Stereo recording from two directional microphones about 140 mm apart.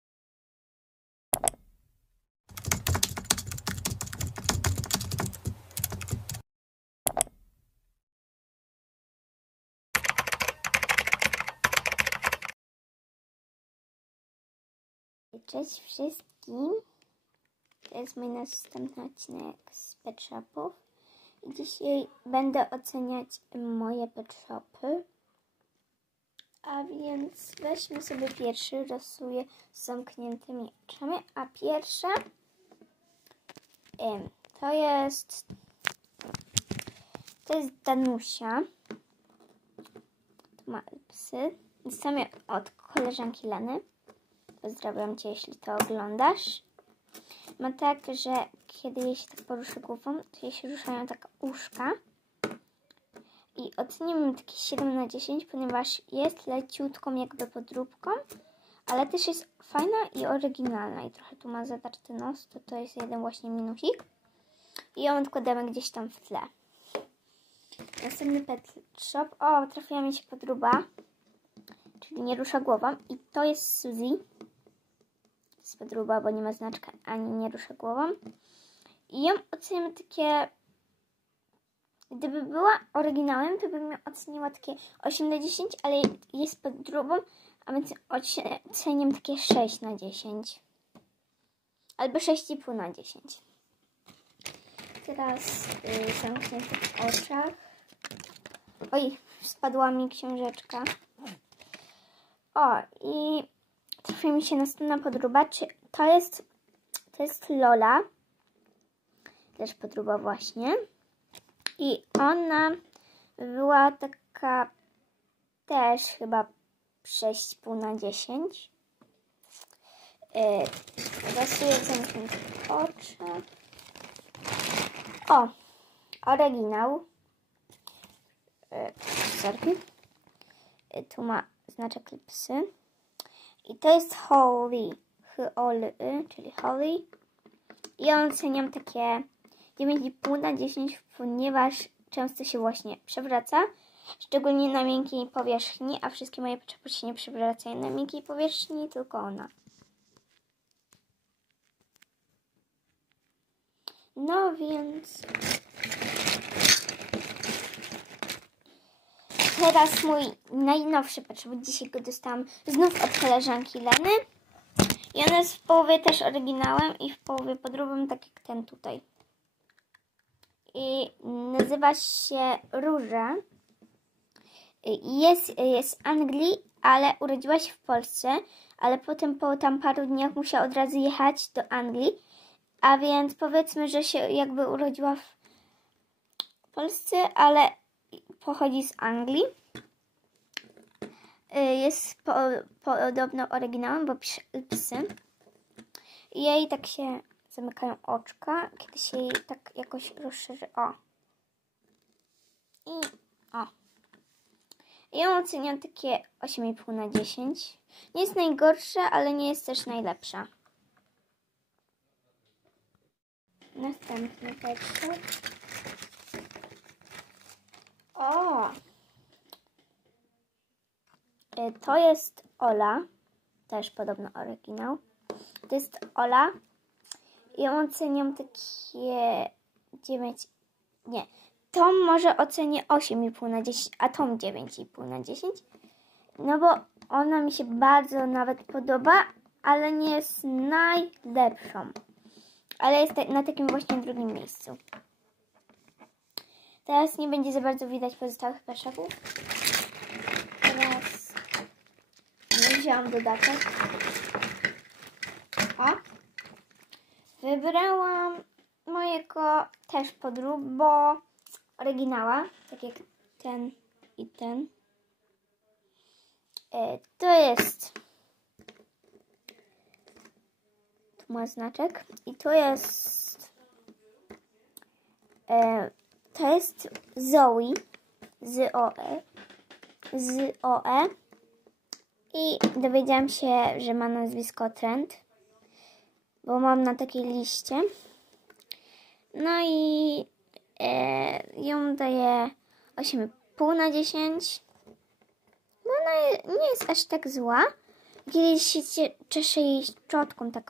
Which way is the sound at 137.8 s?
10° right (ahead or behind).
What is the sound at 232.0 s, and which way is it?
A woman's voice, 10° left (ahead or behind).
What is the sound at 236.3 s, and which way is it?
A child's voice, 15° right (ahead or behind).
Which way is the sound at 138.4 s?
10° right (ahead or behind).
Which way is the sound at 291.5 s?
30° right (ahead or behind).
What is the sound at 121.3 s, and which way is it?
Speech, 65° right (ahead or behind).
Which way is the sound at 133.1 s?
25° right (ahead or behind).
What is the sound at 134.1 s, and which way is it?
A woman's voice, 20° right (ahead or behind).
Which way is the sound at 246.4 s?
10° right (ahead or behind).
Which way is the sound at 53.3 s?
10° right (ahead or behind).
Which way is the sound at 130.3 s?
25° right (ahead or behind).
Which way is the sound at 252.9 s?
85° right.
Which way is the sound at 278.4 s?
15° right (ahead or behind).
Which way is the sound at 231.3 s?
20° right (ahead or behind).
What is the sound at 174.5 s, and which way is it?
A woman's voice, 5° right (ahead or behind).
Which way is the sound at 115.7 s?
15° right (ahead or behind).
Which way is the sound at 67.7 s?
80° right.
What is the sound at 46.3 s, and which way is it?
Speech, 10° right (ahead or behind).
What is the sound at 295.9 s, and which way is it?
Speech, 25° right (ahead or behind).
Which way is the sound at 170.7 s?
10° right (ahead or behind).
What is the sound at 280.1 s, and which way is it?
Speech, 10° right (ahead or behind).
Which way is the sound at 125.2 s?
10° right (ahead or behind).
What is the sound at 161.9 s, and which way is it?
A woman's voice, 5° right (ahead or behind).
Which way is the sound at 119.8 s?
25° right (ahead or behind).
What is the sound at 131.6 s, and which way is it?
Speech, 25° right (ahead or behind).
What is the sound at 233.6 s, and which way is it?
Speech, 25° right (ahead or behind).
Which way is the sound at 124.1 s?
45° right (ahead or behind).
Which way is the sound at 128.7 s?
20° right (ahead or behind).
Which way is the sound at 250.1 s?
90° right.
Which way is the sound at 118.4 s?
15° left (ahead or behind).